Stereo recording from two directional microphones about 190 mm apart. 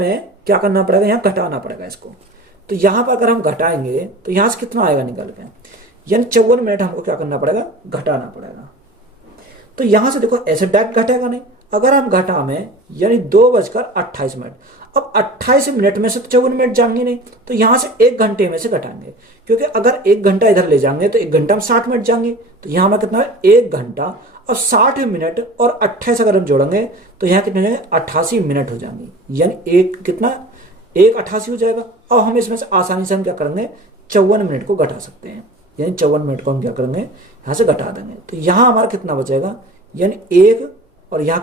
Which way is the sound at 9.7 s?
50° right (ahead or behind).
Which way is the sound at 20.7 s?
50° right (ahead or behind).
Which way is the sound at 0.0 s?
55° right (ahead or behind).